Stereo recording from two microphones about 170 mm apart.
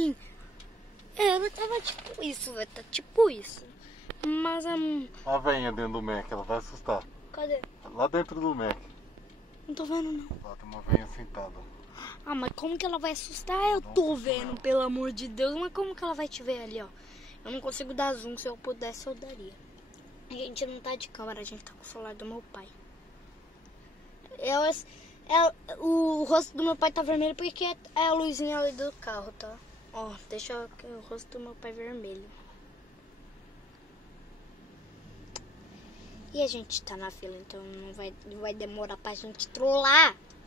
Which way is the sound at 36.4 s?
20° left (ahead or behind).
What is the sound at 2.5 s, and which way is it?
A woman's voice, 10° left (ahead or behind).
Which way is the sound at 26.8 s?
30° left (ahead or behind).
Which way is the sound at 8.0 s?
25° left (ahead or behind).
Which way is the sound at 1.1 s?
5° right (ahead or behind).